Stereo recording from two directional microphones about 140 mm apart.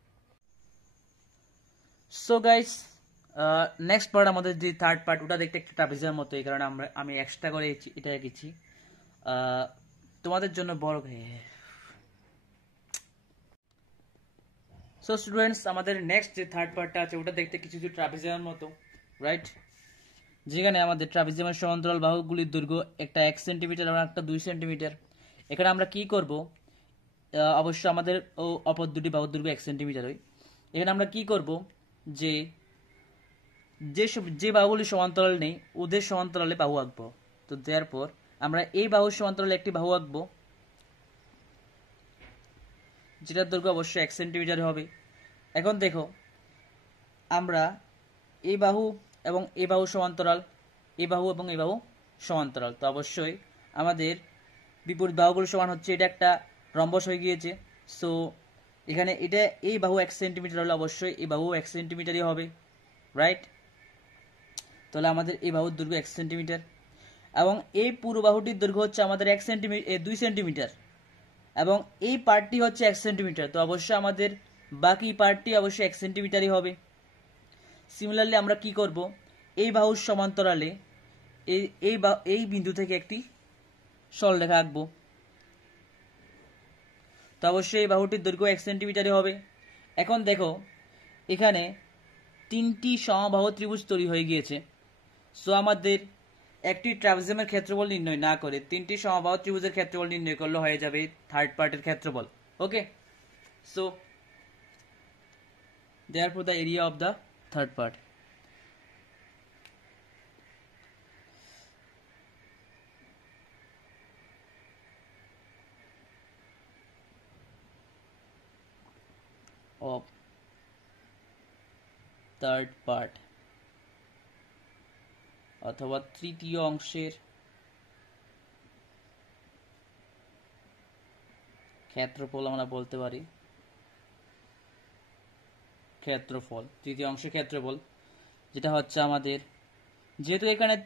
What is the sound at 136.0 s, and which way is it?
Speech, 35° left (ahead or behind).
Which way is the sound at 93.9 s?
35° left (ahead or behind).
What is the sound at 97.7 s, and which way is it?
Speech, 35° left (ahead or behind).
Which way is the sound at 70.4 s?
25° left (ahead or behind).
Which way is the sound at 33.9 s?
30° left (ahead or behind).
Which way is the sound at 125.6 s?
45° left (ahead or behind).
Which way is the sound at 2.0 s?
25° left (ahead or behind).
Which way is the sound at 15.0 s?
25° left (ahead or behind).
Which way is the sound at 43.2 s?
30° left (ahead or behind).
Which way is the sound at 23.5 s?
40° left (ahead or behind).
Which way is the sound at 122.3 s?
45° left (ahead or behind).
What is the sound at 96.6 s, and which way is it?
Speech, 25° left (ahead or behind).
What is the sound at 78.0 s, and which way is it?
Speech, 25° left (ahead or behind).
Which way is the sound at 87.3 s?
25° left (ahead or behind).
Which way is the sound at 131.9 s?
40° left (ahead or behind).